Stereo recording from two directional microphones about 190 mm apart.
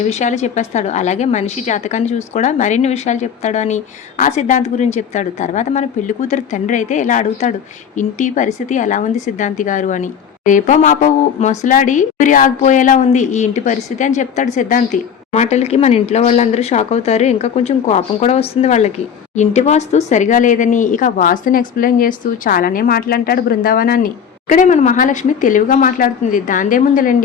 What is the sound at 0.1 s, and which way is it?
A woman's voice, 35° left (ahead or behind).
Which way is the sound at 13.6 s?
40° left (ahead or behind).